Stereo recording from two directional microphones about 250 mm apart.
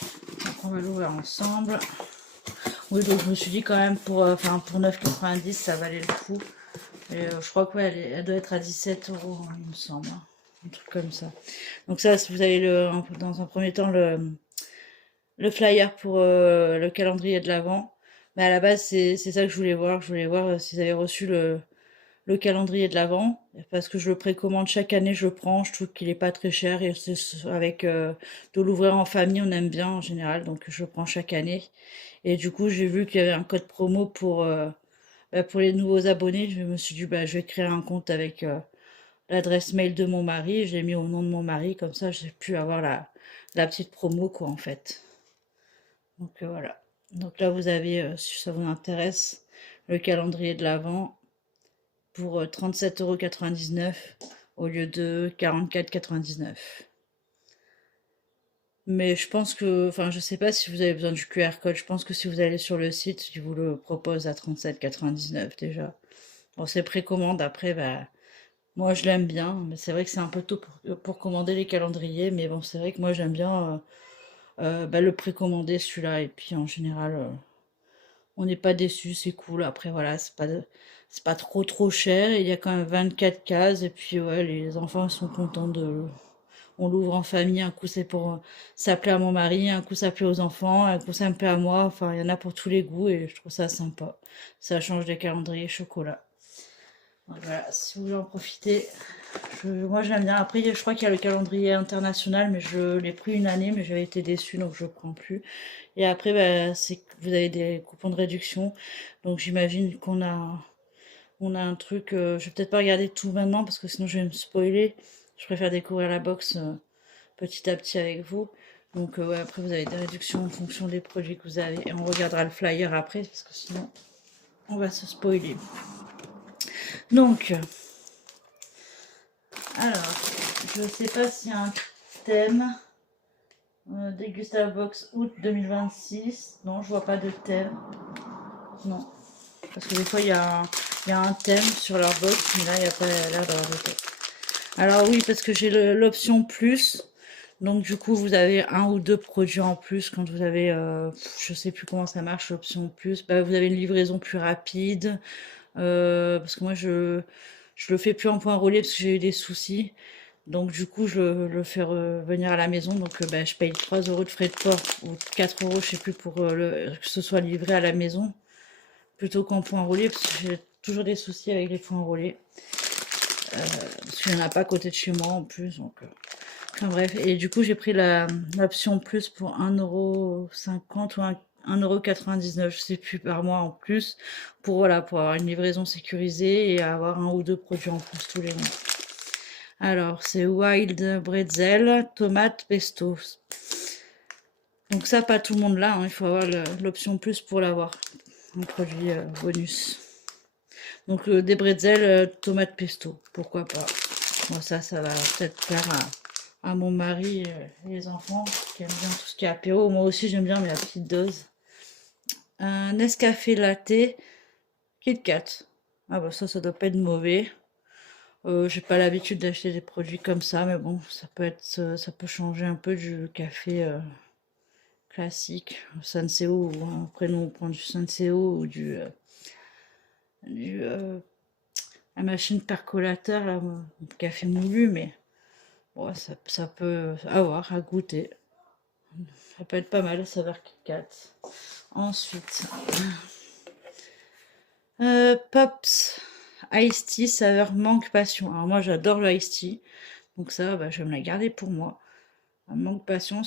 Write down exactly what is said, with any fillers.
Donc on va l'ouvrir ensemble. Oui, donc je me suis dit quand même pour, enfin, pour neuf quatre-vingt-dix ça valait le coup. Et euh, je crois que ouais, elle, est, elle doit être à dix-sept euros, il me semble. Un truc comme ça. Donc ça, vous avez le, dans un premier temps le, le flyer pour euh, le calendrier de l'Avent. Mais à la base, c'est ça que je voulais voir. Je voulais voir s'ils avaient reçu le, le calendrier de l'Avent. Parce que je le précommande chaque année, je le prends. Je trouve qu'il n'est pas très cher. Et avec euh, de l'ouvrir en famille, on aime bien en général. Donc je le prends chaque année. Et du coup, j'ai vu qu'il y avait un code promo pour, euh, bah, pour les nouveaux abonnés. Je me suis dit, bah, je vais créer un compte avec euh, l'adresse mail de mon mari. Je l'ai mis au nom de mon mari. Comme ça, j'ai pu avoir la, la petite promo, quoi, en fait. Donc euh, voilà. Donc là, vous avez, euh, si ça vous intéresse, le calendrier de l'Avent pour euh, trente-sept euros quatre-vingt-dix-neuf au lieu de quarante-quatre euros quatre-vingt-dix-neuf. Mais je pense que, enfin, je sais pas si vous avez besoin du Q R code. Je pense que si vous allez sur le site, ils vous le proposent à trente-sept euros quatre-vingt-dix-neuf déjà. Bon, c'est précommande. Après, bah, moi, je l'aime bien. Mais c'est vrai que c'est un peu tôt pour, pour commander les calendriers. Mais bon, c'est vrai que moi, j'aime bien euh, euh, bah, le précommander celui-là. Et puis, en général, euh, on n'est pas déçu. C'est cool. Après, voilà, c'est pas, c'est pas trop, trop cher. Il y a quand même vingt-quatre cases. Et puis, ouais, les enfants sont contents de... On l'ouvre en famille, un coup c'est pour s'appeler à mon mari, un coup ça plaît aux enfants, un coup ça me plaît à moi, enfin il y en a pour tous les goûts et je trouve ça sympa. Ça change des calendriers chocolat. Donc voilà, si vous voulez en profiter, je, moi j'aime bien. Après je crois qu'il y a le calendrier international, mais je l'ai pris une année, mais j'avais été déçue donc je ne prends plus. Et après bah, c'est que vous avez des coupons de réduction, donc j'imagine qu'on a, on a un truc, euh, je vais peut-être pas regarder tout maintenant parce que sinon je vais me spoiler. Je préfère découvrir la box euh, petit à petit avec vous. Donc euh, ouais, après vous avez des réductions en fonction des produits que vous avez. Et on regardera le flyer après parce que sinon on va se spoiler. Donc, alors, je sais pas s'il y a un thème. Euh, Dégustage box août deux mille vingt-six. Non, je vois pas de thème. Non. Parce que des fois il y a un, il y a un thème sur leur box, mais là il n'y a pas l'air d'avoir de thème. Alors oui, parce que j'ai l'option plus, donc du coup vous avez un ou deux produits en plus quand vous avez, euh, je sais plus comment ça marche l'option plus, bah, vous avez une livraison plus rapide, euh, parce que moi je je le fais plus en point relais parce que j'ai eu des soucis, donc du coup je le, le fais revenir à la maison, donc bah, je paye trois euros de frais de port ou quatre euros je sais plus pour euh, le, que ce soit livré à la maison, plutôt qu'en point relais parce que j'ai toujours des soucis avec les points relais. Euh, parce qu'il n'y en a pas à côté de chez moi en plus, donc euh, enfin bref, et du coup j'ai pris l'option plus pour un euro cinquante ou un euro quatre-vingt-dix-neuf, je sais plus, par mois en plus, pour voilà, pour avoir une livraison sécurisée et avoir un ou deux produits en plus tous les mois. Alors c'est Wild Bretzel, tomate pesto. Donc ça, pas tout le monde là, hein, il faut avoir l'option plus pour l'avoir, un produit euh, bonus. Donc euh, des bretzels, euh, tomate pesto, pourquoi pas. Bon ça, ça va peut-être plaire à, à mon mari et euh, les enfants qui aiment bien tout ce qui est apéro. Moi aussi j'aime bien, mais à petite dose. Un Nescafé latte Kit Kat. Ah bah ça, ça doit pas être mauvais. Euh, j'ai pas l'habitude d'acheter des produits comme ça, mais bon, ça peut être, ça peut changer un peu du café euh, classique, Senseo, ou après nous on prend du Senseo ou du... Euh, Du, euh, la machine percolateur, là, café moulu, mais bon, ça, ça peut avoir à goûter. Ça peut être pas mal, ça va Kit Kat. Ensuite, euh, Pops Ice Tea saveur mangue passion. Alors moi j'adore le Ice Tea, donc ça, bah, je vais me la garder pour moi. Mangue passion,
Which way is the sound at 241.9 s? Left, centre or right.
Left.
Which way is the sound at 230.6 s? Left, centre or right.
Left.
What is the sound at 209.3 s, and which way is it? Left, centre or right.
Speech, left.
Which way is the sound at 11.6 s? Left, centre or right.
Left.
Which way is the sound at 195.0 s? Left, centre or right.
Left.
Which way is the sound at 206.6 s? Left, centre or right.
Left.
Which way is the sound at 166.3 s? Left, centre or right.
Left.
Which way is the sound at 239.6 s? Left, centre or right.
Left.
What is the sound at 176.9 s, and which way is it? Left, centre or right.
Speech, left.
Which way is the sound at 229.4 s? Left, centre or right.
Left.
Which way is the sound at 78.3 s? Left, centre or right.
Left.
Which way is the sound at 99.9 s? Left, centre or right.
Left.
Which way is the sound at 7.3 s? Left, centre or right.
Left.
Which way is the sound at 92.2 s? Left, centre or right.
Left.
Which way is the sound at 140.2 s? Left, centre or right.
Left.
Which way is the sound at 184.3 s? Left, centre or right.
Left.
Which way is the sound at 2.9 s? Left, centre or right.
Left.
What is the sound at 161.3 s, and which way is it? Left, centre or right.
Speech, left.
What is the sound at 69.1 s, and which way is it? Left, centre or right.
Speech, left.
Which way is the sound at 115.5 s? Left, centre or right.
Left.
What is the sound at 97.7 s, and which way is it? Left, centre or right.
Speech, left.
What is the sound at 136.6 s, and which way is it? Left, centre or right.
Speech, left.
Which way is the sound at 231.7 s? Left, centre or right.
Left.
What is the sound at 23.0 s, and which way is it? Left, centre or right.
Speech, left.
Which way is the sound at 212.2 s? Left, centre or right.
Left.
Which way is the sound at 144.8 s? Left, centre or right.
Left.